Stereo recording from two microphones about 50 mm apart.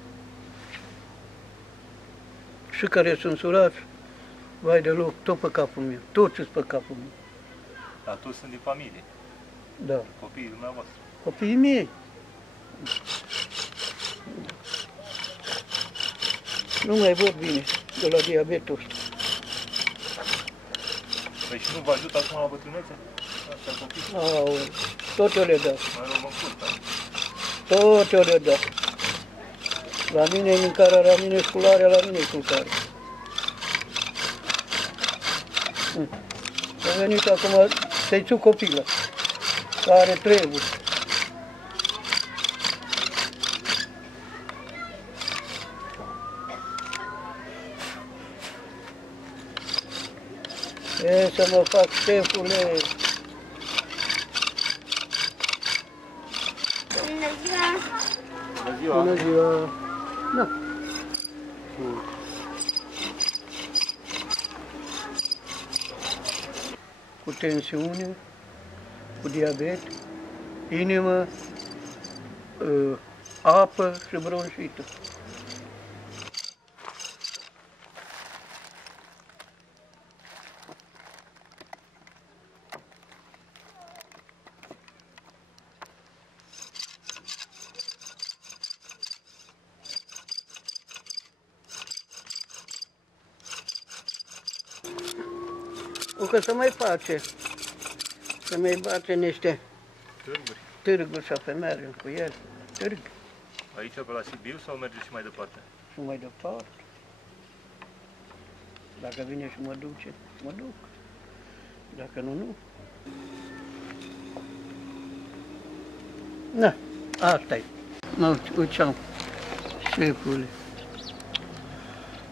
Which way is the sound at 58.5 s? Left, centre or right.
Centre.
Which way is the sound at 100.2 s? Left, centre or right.
Centre.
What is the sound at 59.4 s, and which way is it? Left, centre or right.
Speech, centre.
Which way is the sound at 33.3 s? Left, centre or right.
Centre.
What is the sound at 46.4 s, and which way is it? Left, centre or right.
Emergency vehicle, centre.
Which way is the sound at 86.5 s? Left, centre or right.
Centre.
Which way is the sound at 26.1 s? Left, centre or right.
Centre.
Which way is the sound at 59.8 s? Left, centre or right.
Left.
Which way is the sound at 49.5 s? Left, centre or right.
Centre.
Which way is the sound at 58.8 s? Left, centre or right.
Right.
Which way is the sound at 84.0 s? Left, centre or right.
Right.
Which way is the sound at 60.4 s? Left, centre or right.
Right.